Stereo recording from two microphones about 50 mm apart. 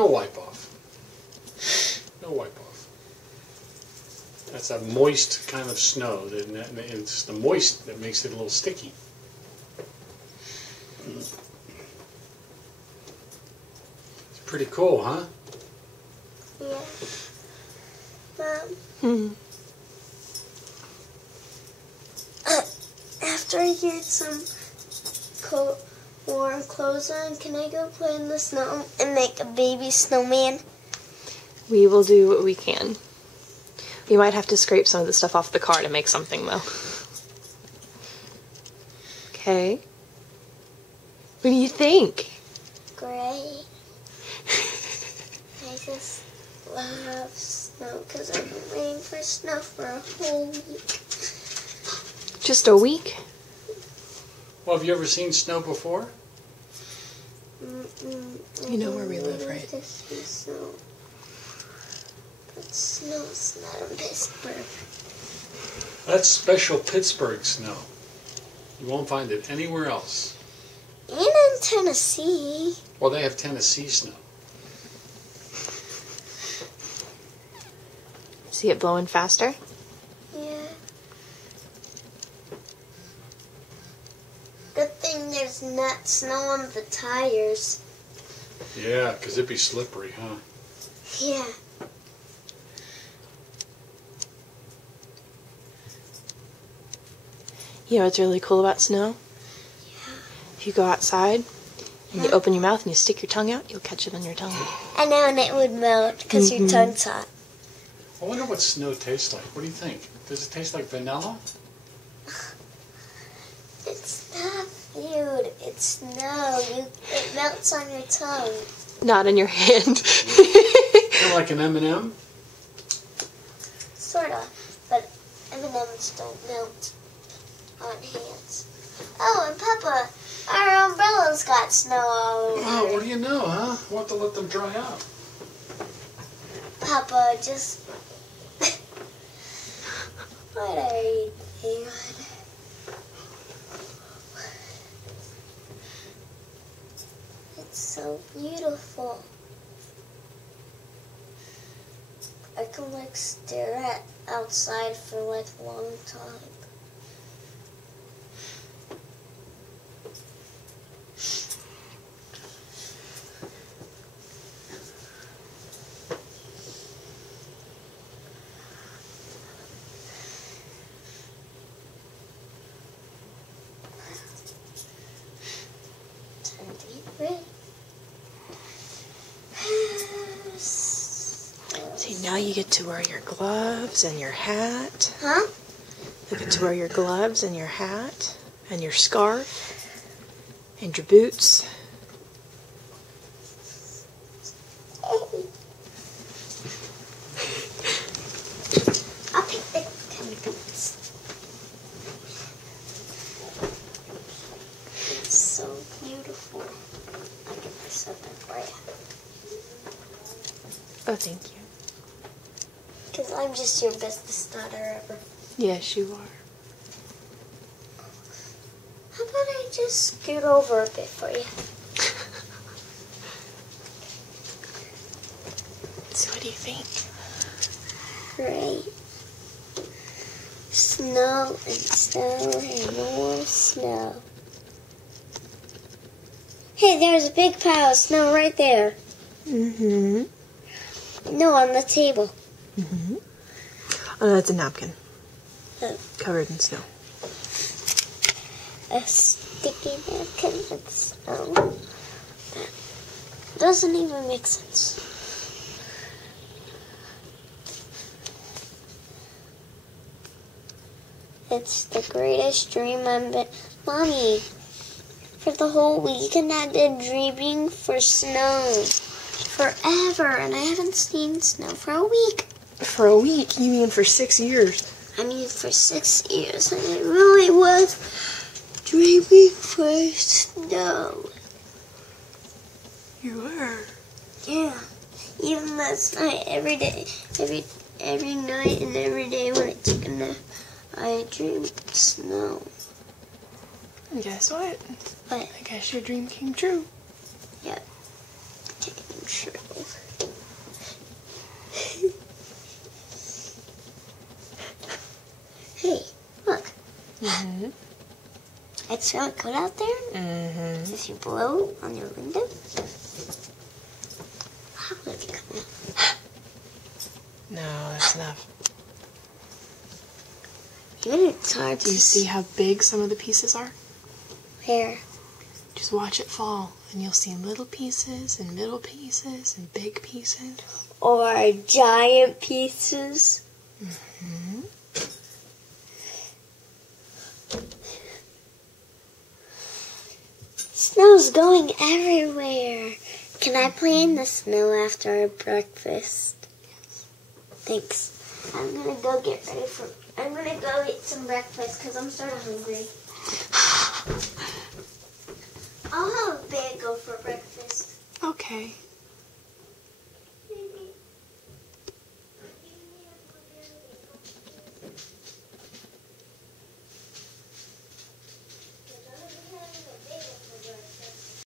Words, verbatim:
No wipe off. No wipe off. That's a moist kind of snow. It's the moist that makes it a little sticky. It's pretty cool, huh? Yeah. Mom. Hmm. Uh, after I get some co warm clothes on, can I go play in the snow and make a baby snowman? We will do what we can. We might have to scrape some of the stuff off the car to make something, though. Okay. What do you think? Great. I just love snow because I've been waiting for snow for a whole week. Just a week? Well, have you ever seen snow before? Mm-mm, you know where we live, right? To see snow. But snow's not in Pittsburgh. That's special Pittsburgh snow. You won't find it anywhere else. And in Tennessee. Well, they have Tennessee snow. See it blowing faster? Yeah. Good thing there's not snow on the tires. Yeah, because it'd be slippery, huh? Yeah. You know what's really cool about snow? Yeah. If you go outside and yeah. you open your mouth and you stick your tongue out, you'll catch it on your tongue. I know, and it would melt because mm-hmm. your tongue's hot. I wonder what snow tastes like. What do you think? Does it taste like vanilla? It's not food. It's snow. You, it melts on your tongue. Not in your hand. Kind of like an M and M? Sort of, but M and M's don't melt on hands. Oh, and Papa, our umbrella's got snow all over. Oh, what do you know, huh? We'll have to let them dry out. Papa, just... what are you doing? It's so beautiful. I can like stare at outside for like a long time. See, now you get to wear your gloves and your hat. Huh? You get to wear your gloves and your hat and your scarf and your boots I'll pick the chemicals. It's so beautiful. I'll get this open for you. Oh, thank you. Because I'm just your bestest daughter ever. Yes, you are. How about I just scoot over a bit for you? So what do you think? Great. Snow and snow and more snow. Hey, there's a big pile of snow right there. Mm-hmm. No, on the table. Mm-hmm. Oh, that's a napkin. Oh. Covered in snow. A sticky napkin with snow. That doesn't even make sense. It's the greatest dream I've been... Mommy, for the whole weekend I've been dreaming for snow. Forever, and I haven't seen snow for a week. For a week? You mean for six years? I mean for six years, and I really was dreaming for snow. You were? Yeah. Even last night, every day, every every night and every day when I took a nap, I dreamed snow. And guess what? What? I guess your dream came true. Yeah. Came true. Hey, look. Mm-hmm. It's really good out there. Mm-hmm. If you blow on your window, how would it come out? No, that's enough. Even it's hard to... Do you see how big some of the pieces are? Where? Just watch it fall, and you'll see little pieces, and middle pieces, and big pieces. Or giant pieces. Mm-hmm. Snow's going everywhere. Can I play in the snow after our breakfast? Yes. Thanks. I'm gonna go get ready for... I'm gonna go get some breakfast because I'm sort of hungry. I'll have a bagel for breakfast. Okay. Maybe.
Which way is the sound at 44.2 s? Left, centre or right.
Left.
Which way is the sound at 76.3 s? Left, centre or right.
Centre.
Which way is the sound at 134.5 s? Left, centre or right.
Centre.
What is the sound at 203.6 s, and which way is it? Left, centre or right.
Vehicle, centre.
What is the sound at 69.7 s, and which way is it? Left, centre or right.
A child's voice, centre.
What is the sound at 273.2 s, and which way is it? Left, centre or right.
Speech, left.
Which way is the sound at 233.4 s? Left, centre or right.
Left.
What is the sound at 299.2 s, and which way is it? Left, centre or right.
A child's voice, centre.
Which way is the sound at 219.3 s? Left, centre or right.
Centre.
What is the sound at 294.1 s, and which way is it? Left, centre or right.
A woman's voice, left.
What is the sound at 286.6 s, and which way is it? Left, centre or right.
Speech, centre.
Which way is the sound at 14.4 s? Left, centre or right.
Centre.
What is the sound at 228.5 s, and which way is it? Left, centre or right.
Speech, left.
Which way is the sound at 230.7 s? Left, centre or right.
Left.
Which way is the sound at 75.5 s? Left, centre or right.
Left.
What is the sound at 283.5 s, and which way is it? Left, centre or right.
A woman's voice, left.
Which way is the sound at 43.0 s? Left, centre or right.
Centre.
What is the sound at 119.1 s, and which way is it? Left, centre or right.
Speech, centre.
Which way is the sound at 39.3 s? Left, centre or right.
Centre.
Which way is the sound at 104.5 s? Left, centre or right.
Centre.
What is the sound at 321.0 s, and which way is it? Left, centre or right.
Speech, centre.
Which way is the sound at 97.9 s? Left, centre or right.
Centre.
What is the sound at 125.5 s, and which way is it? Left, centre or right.
A woman's voice, centre.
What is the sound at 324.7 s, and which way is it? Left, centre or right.
A child's voice, left.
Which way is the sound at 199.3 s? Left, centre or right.
Centre.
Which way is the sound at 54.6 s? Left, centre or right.
Centre.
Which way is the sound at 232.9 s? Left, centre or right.
Centre.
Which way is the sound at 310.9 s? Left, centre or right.
Centre.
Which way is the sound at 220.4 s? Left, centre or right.
Centre.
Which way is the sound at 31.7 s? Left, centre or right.
Centre.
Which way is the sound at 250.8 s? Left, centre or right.
Left.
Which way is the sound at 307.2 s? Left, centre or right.
Centre.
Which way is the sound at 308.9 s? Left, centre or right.
Centre.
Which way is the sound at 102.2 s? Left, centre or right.
Centre.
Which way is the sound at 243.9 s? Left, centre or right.
Centre.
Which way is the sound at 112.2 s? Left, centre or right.
Centre.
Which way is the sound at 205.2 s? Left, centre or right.
Centre.